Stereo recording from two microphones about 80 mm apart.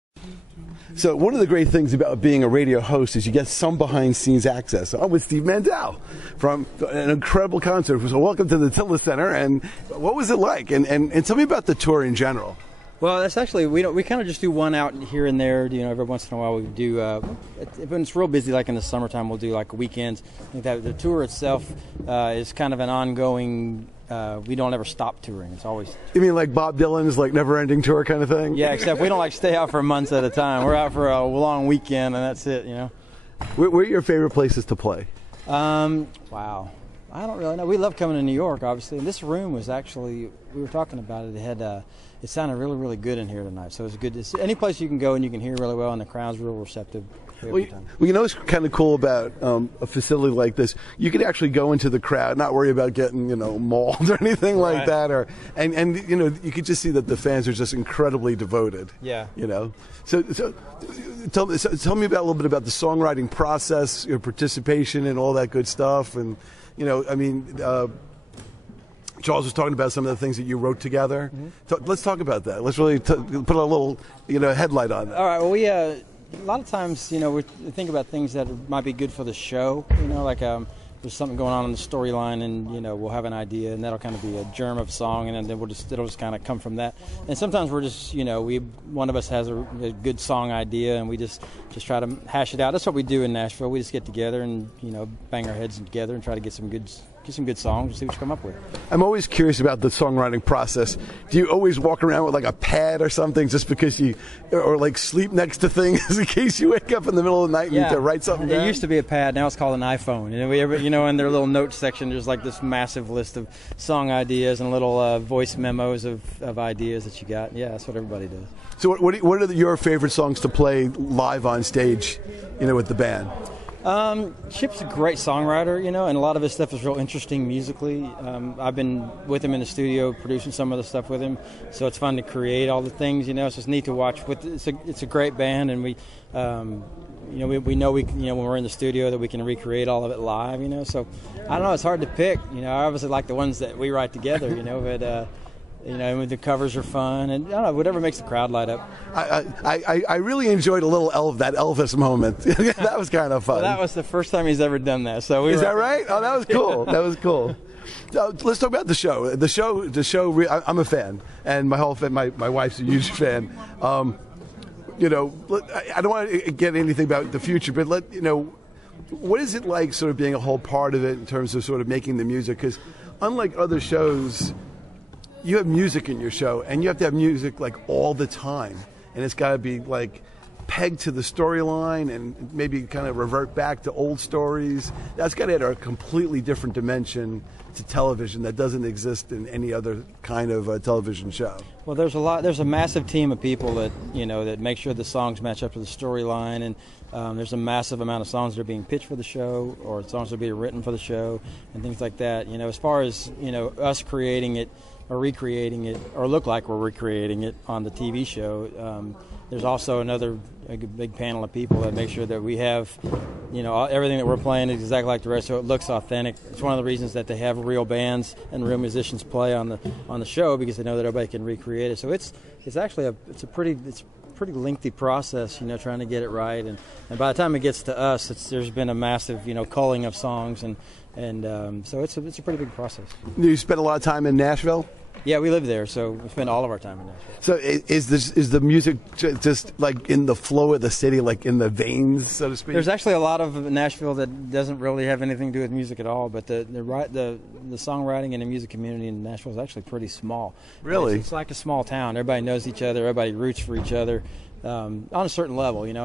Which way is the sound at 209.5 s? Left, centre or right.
Centre.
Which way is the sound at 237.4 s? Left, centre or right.
Centre.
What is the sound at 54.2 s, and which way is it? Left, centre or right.
A man's voice, centre.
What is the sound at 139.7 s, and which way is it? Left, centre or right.
Speech, centre.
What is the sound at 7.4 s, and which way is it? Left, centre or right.
Speech, centre.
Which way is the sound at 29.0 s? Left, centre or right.
Centre.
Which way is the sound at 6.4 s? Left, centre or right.
Centre.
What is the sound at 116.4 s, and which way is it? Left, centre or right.
A man's voice, centre.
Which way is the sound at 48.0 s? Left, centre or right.
Centre.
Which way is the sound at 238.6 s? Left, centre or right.
Centre.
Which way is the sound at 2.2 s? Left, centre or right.
Centre.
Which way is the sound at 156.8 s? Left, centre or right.
Centre.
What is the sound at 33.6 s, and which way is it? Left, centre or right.
A man's voice, centre.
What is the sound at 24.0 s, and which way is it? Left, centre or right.
Speech, centre.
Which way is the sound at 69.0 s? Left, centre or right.
Centre.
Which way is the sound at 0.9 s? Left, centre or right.
Centre.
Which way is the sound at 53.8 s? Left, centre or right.
Centre.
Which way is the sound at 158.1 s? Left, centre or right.
Centre.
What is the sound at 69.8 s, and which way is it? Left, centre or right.
Speech, centre.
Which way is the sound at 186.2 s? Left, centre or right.
Centre.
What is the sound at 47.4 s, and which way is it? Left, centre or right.
Speech, centre.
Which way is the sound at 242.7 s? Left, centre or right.
Centre.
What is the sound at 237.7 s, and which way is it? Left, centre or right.
A man's voice, centre.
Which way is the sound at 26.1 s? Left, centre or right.
Centre.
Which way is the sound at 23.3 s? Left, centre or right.
Centre.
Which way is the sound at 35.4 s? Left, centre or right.
Centre.